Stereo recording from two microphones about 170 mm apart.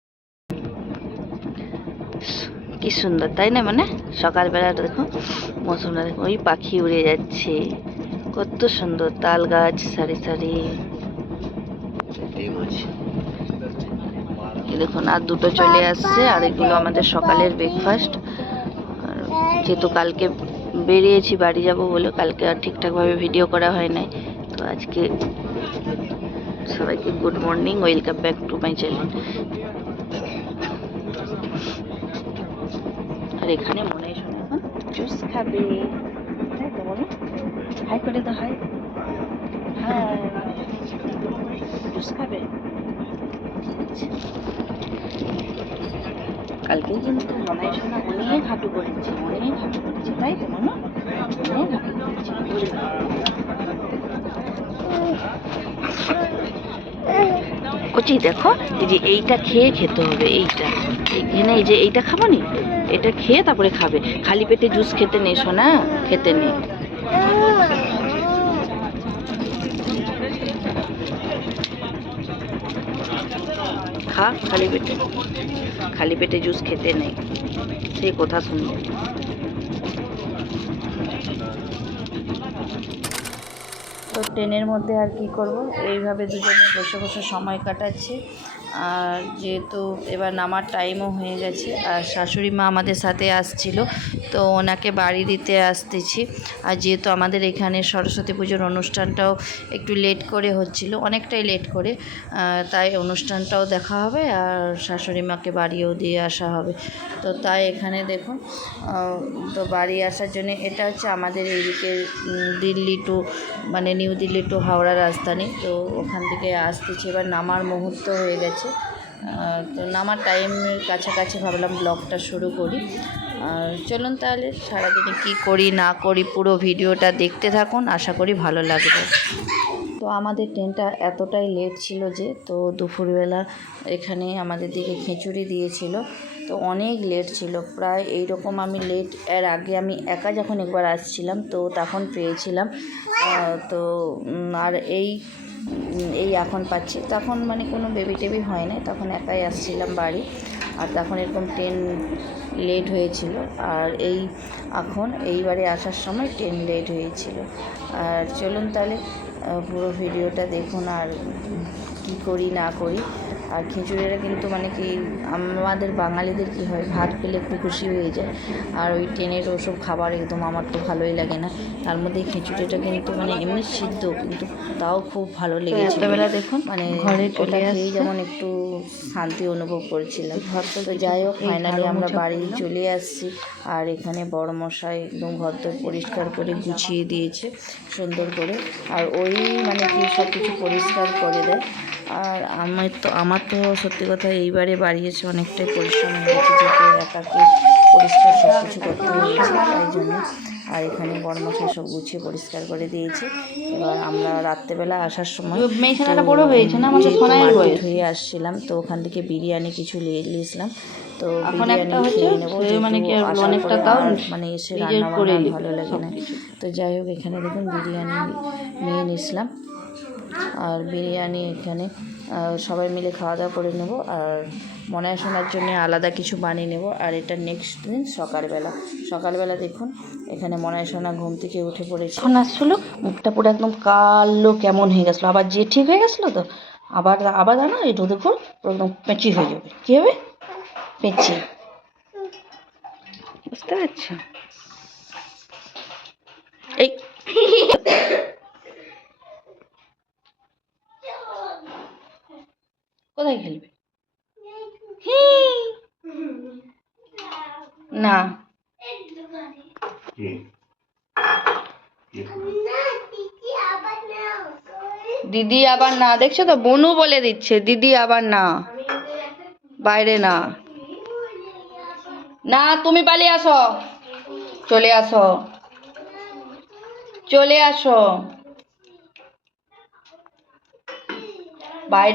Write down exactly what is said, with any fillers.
কি সুন্দর তাই না, মানে সকালবেলাটা দেখো মৌসুমটা দেখো, ওই পাখি উড়ে যাচ্ছে, কত সুন্দর তাল গাছ সারি সারি। দেখুন আর দুটো চলে আসছে, আর এগুলো আমাদের সকালের ব্রেকফাস্ট। আর যেহেতু কালকে বেরিয়েছি বাড়ি যাব বলে, কালকে আর ঠিকঠাকভাবে ভিডিও করা হয় নাই, তো আজকে সবাইকে good morning, welcome back to my channel. আর এখানে মনে হয় শোনো এখন জুস খাবে, তাই তো বলো, হাই করে তো, হাই হ্যাঁ জুস খাবে। কালকে কিন্তু মনে হয় শোনা অনেক হাঁটু করেছে, অনেক হাঁটু করেছে, তাই তো মনে অনেক হাঁটু করেছে। কচি দেখো এই যে এইটা খেয়ে খেতে হবে, এইটা এখানে এই যে এইটা খাবো নি, এটা খেয়ে তারপরে খাবে, খালি পেটে জুস খেতে নেই শোনা, খেতে নেই। খা খালি পেটে, খালি পেটে জুস খেতে নেই, সেই কথা শুনবে। তো ট্রেনের মধ্যে আর কি করব, এইভাবে দুজনে বসে বসে সময় কাটাচ্ছে। আর যেহেতু এবার নামার টাইমও হয়ে গেছে, আর শাশুড়ি মা আমাদের সাথে আসছিল, তো ওনাকে বাড়ি দিতে আসতেছি। আর যেহেতু আমাদের এখানে সরস্বতী পুজোর অনুষ্ঠানটাও একটু লেট করে হচ্ছিল, অনেকটাই লেট করে, তাই অনুষ্ঠানটাও দেখা হবে আর শাশুড়ি মাকে বাড়িও দিয়ে আসা হবে। তো তাই এখানে দেখুন, তো বাড়ি আসার জন্য এটা হচ্ছে আমাদের এইদিকে দিল্লি টু মানে নিউ দিল্লি টু হাওড়া রাজধানী, তো ওখান থেকে আসতেছি, এবার নামার মুহূর্ত হয়ে গেছে। তো নামার টাইমের কাছাকাছি ভাবলাম ব্লগটা শুরু করি। আর চলুন তাহলে সারাদিনে কী করি না করি পুরো ভিডিওটা দেখতে থাকুন, আশা করি ভালো লাগবে। তো আমাদের ট্রেনটা এতটাই লেট ছিল যে, তো দুপুরবেলা এখানে আমাদের দিকে খিচুড়ি দিয়েছিল, তো অনেক লেট ছিল, প্রায় এই রকম আমি লেট এর আগে আমি একা যখন একবার আসছিলাম তো তখন পেয়েছিলাম, তো আর এই এই এখন পাচ্ছি, তখন মানে কোনো বেবি টেবি হয় না, তখন একাই আসছিলাম বাড়ি, আর তখন এরকম ট্রেন লেট হয়েছিল। আর এই এখন এইবারে আসার সময় ট্রেন লেট হয়েছিল। আর চলুন তাহলে পুরো ভিডিওটা দেখুন, আর কী করি না করি। আর খিচুড়িটা কিন্তু মানে কি আমাদের বাঙালিদের কি হয়, ভাত পেলে একটু খুশি হয়ে যায়, আর ওই ট্রেনের ওসব খাবার একদম আমার তো ভালোই লাগে না, তার মধ্যে খিচুড়িটা কিন্তু মানে এমনি সিদ্ধ কিন্তু তাও খুব ভালো লেগেছে। বেলা দেখুন মানে ঘরে চলে আসি, যেমন একটু শান্তি অনুভব করছিলাম। তো যাই হোক ফাইনালি আমরা বাড়ি চলে আসছি, আর এখানে বড় মশাই একদম ঘর দর পরিষ্কার করে গুছিয়ে দিয়েছে সুন্দর করে, আর ওই মানে কি সব কিছু পরিষ্কার করে দেয়। আর আমার তো আমার তো সত্যি কথা এইবারে বাড়ি এসে অনেকটাই পরিশ্রম হয়েছে, যেহেতু একাকে পরিষ্কার সব কিছু করতে হয়েছে তাই জন্য। আর এখানে বড় মশাই সব গুছিয়ে পরিষ্কার করে দিয়েছে। এবার আমরা রাত্রেবেলা আসার সময় বড় হয়েছে না আমাদের হয়ে আসছিলাম, তো ওখান থেকে বিরিয়ানি কিছু নিয়ে নিয়েছিলাম, তো বিরিয়ানি খেয়ে নেবো, মানে অনেকটা তাও মানে এসে রান্না করে ভালো লাগে না। তো যাই হোক এখানে দেখুন বিরিয়ানি নিয়ে নিয়েছিলাম, আর বিরিয়ানি এখানে সবাই মিলে খাওয়া দাওয়া করে নেব, আর মনে শোনার জন্য আলাদা কিছু বানিয়ে নেব। আর এটা নেক্সট দিন সকালবেলা সকালবেলা দেখুন এখানে মনে শোনা ঘুম থেকে উঠে পড়েছে, এখন আসছিলো মুখটা পুরো একদম কালো কেমন হয়ে গেছিলো, আবার যে ঠিক হয়ে গেছিলো, তো আবার আবার জানো এই দুধের পর একদম পেঁচি হয়ে যাবে। কী হবে? পেঁচি, বুঝতে পারছো? এই কোথায় খেলবে? না দিদি আবার না, দেখছো তো বনু বলে দিচ্ছে দিদি আবার না, বাইরে না, না তুমি পালিয়ে আসো, চলে আসো চলে আসো বাইরে।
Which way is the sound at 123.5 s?
35° left (ahead or behind).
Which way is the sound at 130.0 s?
30° left (ahead or behind).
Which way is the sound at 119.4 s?
35° left (ahead or behind).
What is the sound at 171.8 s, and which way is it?
A woman's voice, 40° left (ahead or behind).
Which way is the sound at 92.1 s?
45° left (ahead or behind).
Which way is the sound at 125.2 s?
60° left (ahead or behind).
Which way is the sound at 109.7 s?
15° left (ahead or behind).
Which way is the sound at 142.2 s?
25° left (ahead or behind).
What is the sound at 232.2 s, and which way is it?
Speech, 15° right (ahead or behind).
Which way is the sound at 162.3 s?
20° left (ahead or behind).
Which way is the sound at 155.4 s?
15° left (ahead or behind).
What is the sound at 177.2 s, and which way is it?
Speech, 45° left (ahead or behind).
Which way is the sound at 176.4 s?
25° left (ahead or behind).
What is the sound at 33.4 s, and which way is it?
Speech, 40° left (ahead or behind).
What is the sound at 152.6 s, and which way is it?
A woman's voice, 35° left (ahead or behind).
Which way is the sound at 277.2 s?
30° right (ahead or behind).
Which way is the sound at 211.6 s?
30° left (ahead or behind).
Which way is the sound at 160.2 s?
20° left (ahead or behind).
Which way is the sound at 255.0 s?
30° right (ahead or behind).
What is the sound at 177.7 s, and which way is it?
A woman's voice, 25° left (ahead or behind).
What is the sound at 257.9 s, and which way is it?
Speech, 15° right (ahead or behind).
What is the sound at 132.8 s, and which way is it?
Speech, 50° left (ahead or behind).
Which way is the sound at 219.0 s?
20° left (ahead or behind).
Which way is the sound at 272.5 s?
30° right (ahead or behind).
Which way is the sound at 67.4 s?
45° left (ahead or behind).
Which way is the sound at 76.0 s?
20° left (ahead or behind).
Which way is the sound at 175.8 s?
5° left (ahead or behind).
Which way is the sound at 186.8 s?
50° left (ahead or behind).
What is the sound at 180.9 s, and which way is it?
A woman's voice, 25° left (ahead or behind).